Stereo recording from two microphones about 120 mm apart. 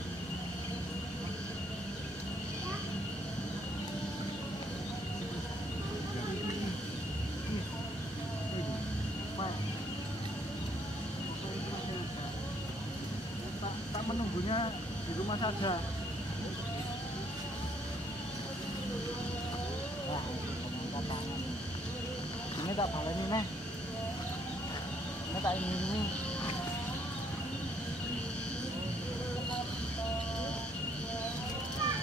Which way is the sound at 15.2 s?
45° left (ahead or behind).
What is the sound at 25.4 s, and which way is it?
Speech, 10° left (ahead or behind).